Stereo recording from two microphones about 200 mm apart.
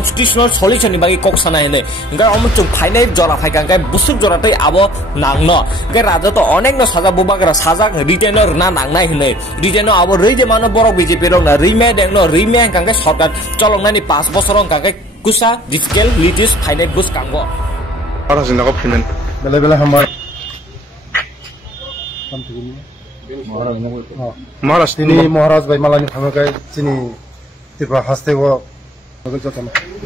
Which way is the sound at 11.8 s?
25° left (ahead or behind).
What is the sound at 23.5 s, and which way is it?
Speech, 35° right (ahead or behind).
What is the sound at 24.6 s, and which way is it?
A man's voice, 5° right (ahead or behind).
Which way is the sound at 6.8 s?
25° left (ahead or behind).